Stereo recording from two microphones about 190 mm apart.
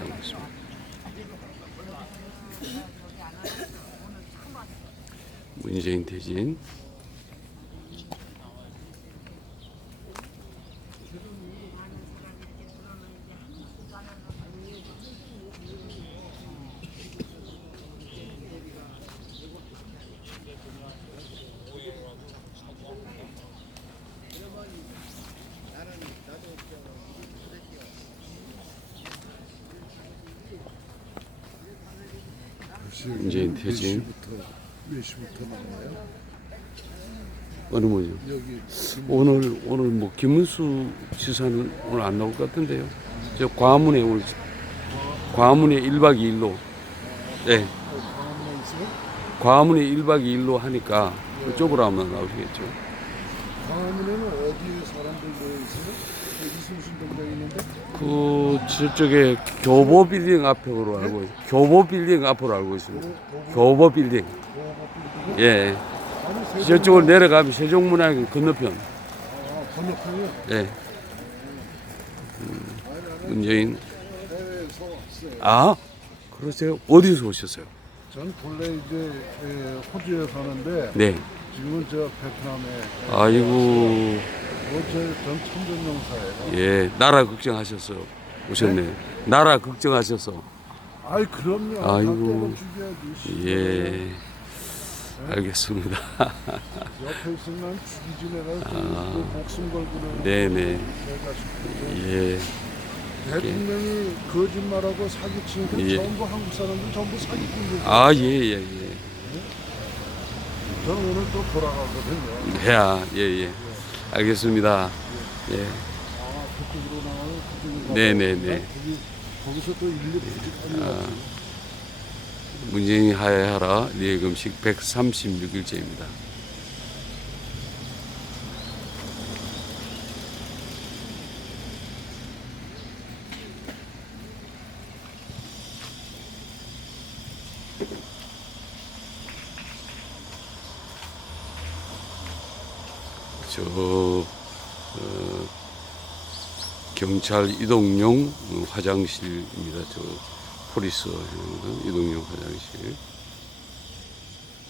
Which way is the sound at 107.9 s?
Centre (ahead or behind).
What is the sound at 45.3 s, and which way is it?
Speech, 10° right (ahead or behind).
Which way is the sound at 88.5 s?
5° left (ahead or behind).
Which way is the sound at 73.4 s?
Centre (ahead or behind).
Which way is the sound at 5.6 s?
Centre (ahead or behind).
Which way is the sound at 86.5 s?
5° left (ahead or behind).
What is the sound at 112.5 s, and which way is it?
Speech, centre (ahead or behind).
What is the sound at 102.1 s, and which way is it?
Speech, centre (ahead or behind).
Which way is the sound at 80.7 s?
5° left (ahead or behind).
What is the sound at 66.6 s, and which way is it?
Speech, 10° right (ahead or behind).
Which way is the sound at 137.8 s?
55° left (ahead or behind).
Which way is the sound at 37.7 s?
20° right (ahead or behind).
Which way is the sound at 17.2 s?
40° left (ahead or behind).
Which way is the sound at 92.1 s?
10° left (ahead or behind).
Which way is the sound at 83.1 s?
5° left (ahead or behind).